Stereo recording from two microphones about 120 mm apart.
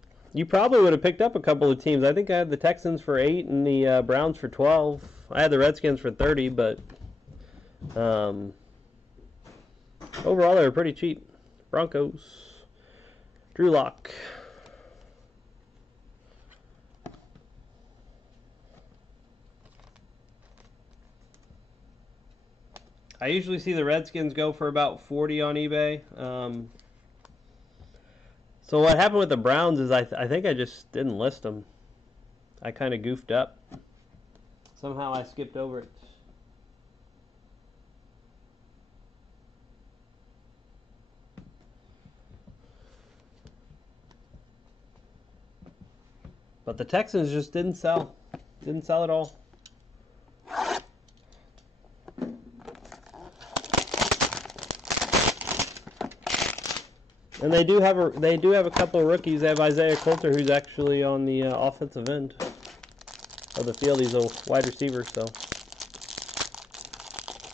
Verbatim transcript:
You probably would have picked up a couple of teams. I think I had the Texans for eight and the uh, Browns for twelve. I had the Redskins for thirty, but um, overall they were pretty cheap. Broncos, Drew Lock. I usually see the Redskins go for about forty on eBay. Um, So what happened with the Browns is I, th I think I just didn't list them. I kind of goofed up. Somehow I skipped over it. But the Texans just didn't sell. Didn't sell at all. And they do have a they do have a couple of rookies. They have Isaiah Coulter, who's actually on the uh, offensive end of the field. He's a wide receiver, so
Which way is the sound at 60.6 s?
25° right (ahead or behind).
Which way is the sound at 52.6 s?
Centre (ahead or behind).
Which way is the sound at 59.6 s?
25° right (ahead or behind).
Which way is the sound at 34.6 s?
35° right (ahead or behind).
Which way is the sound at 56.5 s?
25° left (ahead or behind).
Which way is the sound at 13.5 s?
Centre (ahead or behind).